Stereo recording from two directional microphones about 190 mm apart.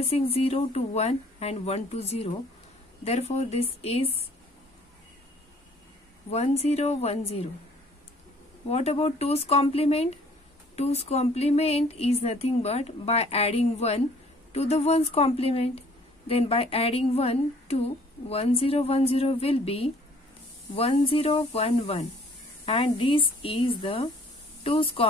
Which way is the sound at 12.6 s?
35° left (ahead or behind).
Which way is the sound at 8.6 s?
35° left (ahead or behind).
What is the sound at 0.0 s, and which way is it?
Speech, 30° left (ahead or behind).